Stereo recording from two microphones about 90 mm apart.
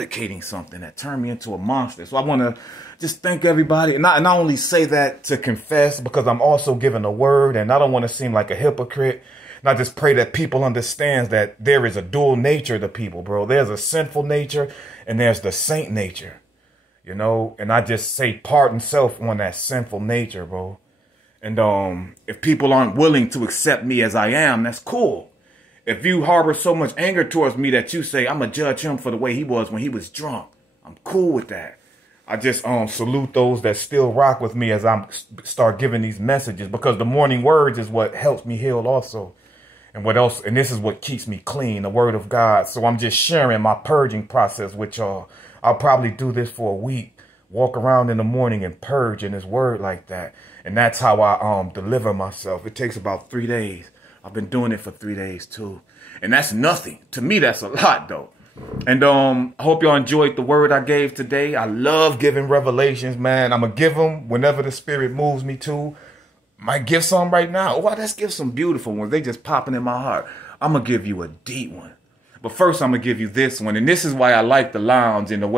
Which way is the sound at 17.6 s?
15° left (ahead or behind).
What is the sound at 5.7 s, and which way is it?
Speech, 15° left (ahead or behind).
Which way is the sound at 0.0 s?
5° left (ahead or behind).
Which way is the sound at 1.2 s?
35° left (ahead or behind).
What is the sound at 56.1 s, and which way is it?
Speech, 20° left (ahead or behind).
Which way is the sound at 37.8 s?
25° left (ahead or behind).